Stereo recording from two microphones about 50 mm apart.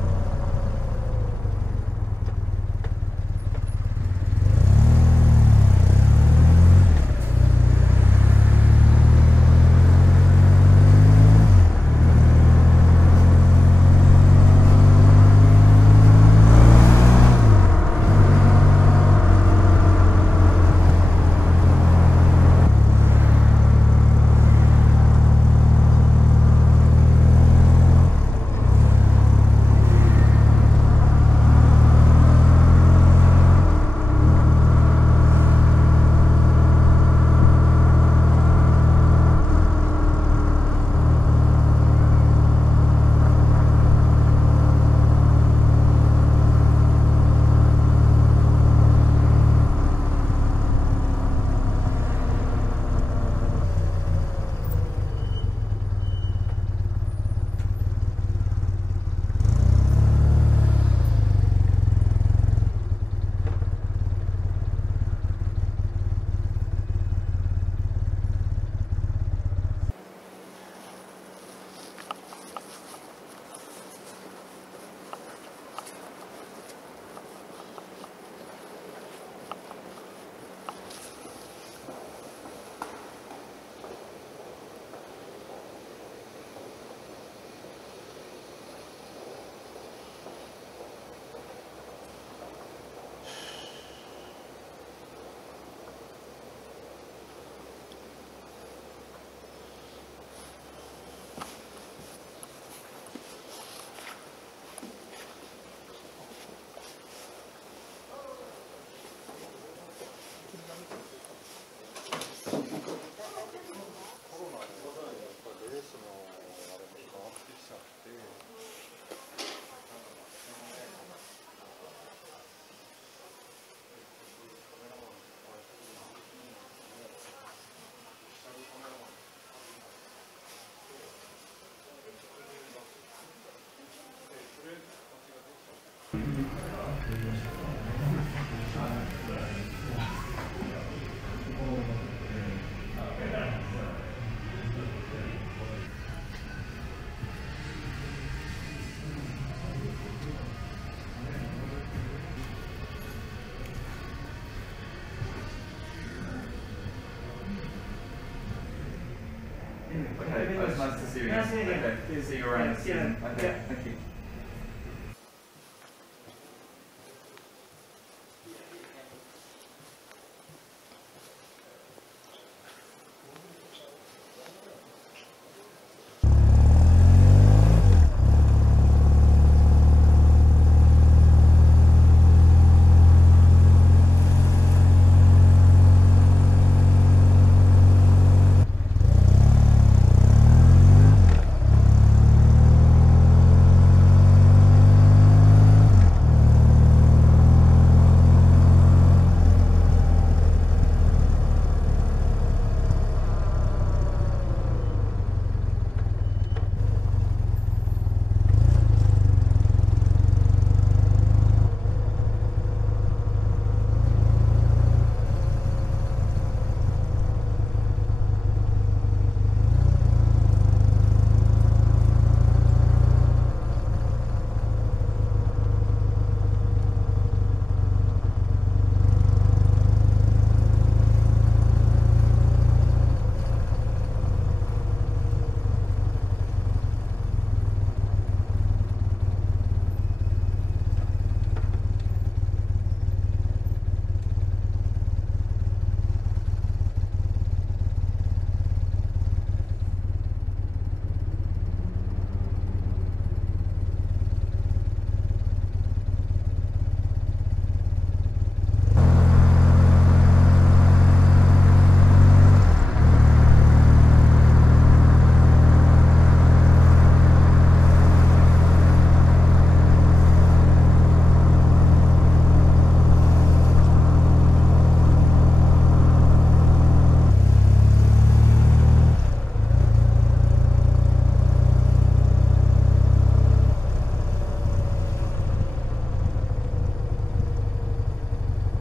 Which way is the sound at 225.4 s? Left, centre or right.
Centre.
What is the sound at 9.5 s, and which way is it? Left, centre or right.
Vehicle, centre.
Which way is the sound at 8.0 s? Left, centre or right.
Right.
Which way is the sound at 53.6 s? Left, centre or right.
Left.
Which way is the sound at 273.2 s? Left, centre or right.
Left.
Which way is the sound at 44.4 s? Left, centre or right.
Centre.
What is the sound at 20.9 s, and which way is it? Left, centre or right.
Vehicle, centre.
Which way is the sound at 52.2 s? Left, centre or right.
Centre.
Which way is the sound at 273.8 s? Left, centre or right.
Centre.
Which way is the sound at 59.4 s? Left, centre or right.
Centre.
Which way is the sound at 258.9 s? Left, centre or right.
Centre.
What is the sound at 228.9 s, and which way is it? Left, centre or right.
Vehicle, left.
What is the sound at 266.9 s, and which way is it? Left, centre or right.
Vehicle, centre.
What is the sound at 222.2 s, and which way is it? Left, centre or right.
Vehicle, left.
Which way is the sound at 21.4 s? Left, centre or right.
Centre.